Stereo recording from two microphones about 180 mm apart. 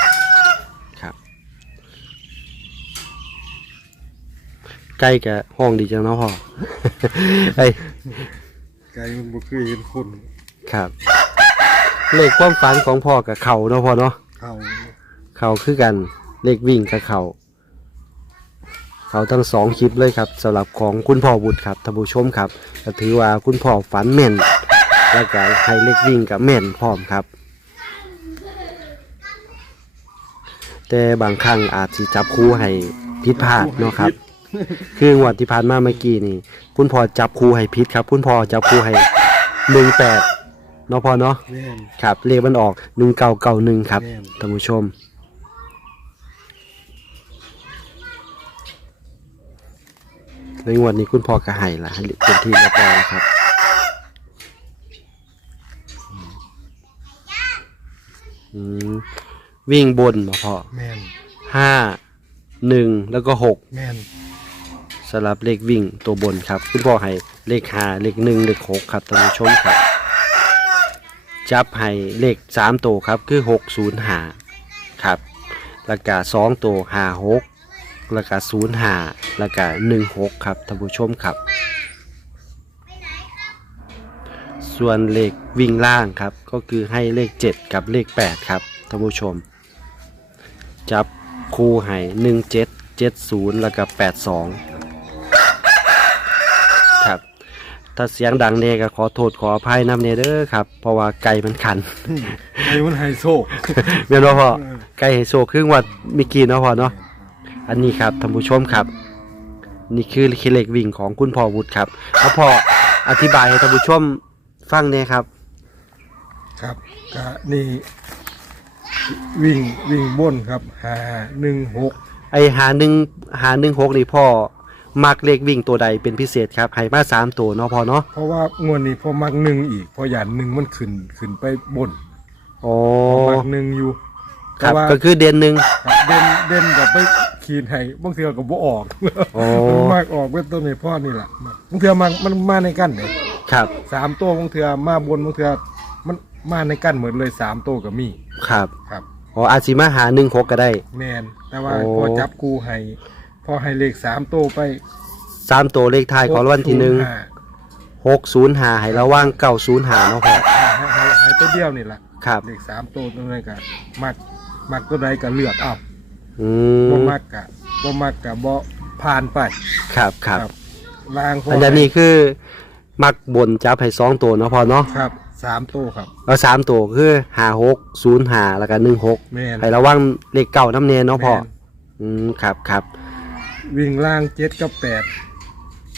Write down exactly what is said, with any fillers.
ครับไก่กับห้องดีจังเนาะพ่อไอ้ไก่มันบ่เคยเห็นคนครับเลขความฝันของพ่อกับเข่าเนาะพ่อเนาะเข่าเข่าคือกันเลขวิ่งกับเข่าเขาทั้งสองคลิปเลยครับสำหรับของคุณพ่อบุตรครับท่านผู้ชมครับก็ถือว่าคุณพ่อฝันแม่นแล้วก็ให้เลขวิ่งกับแม่นพร้อมครับแต่บางครั้งอาจจะจับคู่ให้ผิดพลาดเนาะครับคืองวดที่ผ่านมาเมื่อกี้นี่คุณพ่อจับคู่ให้ผิดครับคุณพ่อจับคู่ให้หนึ่งแปดเนาะพ่อเนาะครับเลขมันออกหนึ่งเก้าเก้าหนึ่งครับท่านผู้ชมในงวดนี้คุณพ่อก็ให้ละให้เป็นที่เรียบร้อยแล้วครับวิ่งบนมาพ่อห้าหนึ่งแล้วก็หกสลับเลขวิ่งตัวบนครับคุณพ่อให้เลขห้าเลขหนึ่งเลขหกครับท่านผู้ชมครับจับให้เลขสามตัวครับคือหกศูนย์ห้าครับแล้วก็สองตัวห้าหกแล้วก็ศูนย์ห้าแล้วก็หนึ่งหกครับท่านผู้ชมครับส่วนเลขวิ่งล่างครับก็คือให้เลขเจ็ดกับเลขแปดครับท่านผู้ชมจับคู่ให้หนึ่งเจ็ดเจ็ดศูนย์แล้วก็แปดสองครับถ้าเสียงดังเนก็ขอโทษขออภัยน้ำเนเด้อครับเพราะว่าไก่มันขันไก่มันไฮโซเมียนว่าพ่อไก่ไฮโซครึ่งวัดมีกี่เนาะพ่อเนาะอันนี้ครับท่านผู้ชมครับนี่คือเลขวิ่งของคุณพ่อวุฒิครับเขาพ่ออธิบายให้ท่านผู้ชมฟังเนี่ยครับครับก็นี่วิ่งวิ่งบนครับหาหนึ่งหกไอหาหนึ่งหาหนึ่งหกนี่พ่อมักเลขวิ่งตัวใดเป็นพิเศษครับให้มาสามตัวเนาะพ่อเนาะเพราะว่างวดนี้พ่อมักหนึ่งอีกพอหยาดหนึ่งมันขึ้นขึ้นไปบนโอ้มักหนึ่งอยู่ครับก็คือเด่นหนึ่งเด่นเด่นแบบไปขีดให้บางทีเราก็บ่ออกมากออกเว้นต้นในพ่อนี่แหละบางทีมันมันมาในกั้นเลยครับสามตัวบางทีมาบนบางทีมันมาในกั้นเหมือนเลยสามตัวก็มีครับครับอ๋ออาจสิมาหาหนึ่งหกก็ได้แมนแต่ว่าพอจับกูให้พอให้เลขสามตัวไปสามตัวเลขท้ายของวันที่หนึ่งหกศูนย์หาให้ระว่างเก้าศูนย์หาเนาะพ่อให้ตัวเดียวนี่แหละครับเลขสามตัวตัวนั้นก็มักมักตัวใดก็เลือกเอาบ่มักกะบ่มักกะบ่ผ่านไปครับครับลางพออันนี้คือมักบนจับให้สองตัวเนาะพ่อเนาะครับสามตัวครับเอาสามตัวคือห้าหกศูนย์ห้าแล้วก็หนึ่งหกให้ระวังเลขเก้าน้ำเนยเนาะพ่ออืมครับครับวิ่งล่างเจ็ดกับแปด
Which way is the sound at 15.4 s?
15° left (ahead or behind).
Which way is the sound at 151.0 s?
10° right (ahead or behind).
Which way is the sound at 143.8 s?
10° right (ahead or behind).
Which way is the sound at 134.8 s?
15° left (ahead or behind).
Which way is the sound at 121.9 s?
15° left (ahead or behind).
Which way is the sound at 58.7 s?
Centre (ahead or behind).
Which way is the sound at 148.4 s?
20° left (ahead or behind).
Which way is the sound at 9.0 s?
Centre (ahead or behind).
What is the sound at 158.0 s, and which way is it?
Speech, 15° left (ahead or behind).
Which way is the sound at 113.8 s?
20° left (ahead or behind).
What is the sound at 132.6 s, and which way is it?
Speech, 10° left (ahead or behind).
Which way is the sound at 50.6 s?
15° left (ahead or behind).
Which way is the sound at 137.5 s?
15° right (ahead or behind).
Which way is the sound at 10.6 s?
15° left (ahead or behind).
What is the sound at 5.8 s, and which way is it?
Speech, 10° left (ahead or behind).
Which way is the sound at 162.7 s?
10° right (ahead or behind).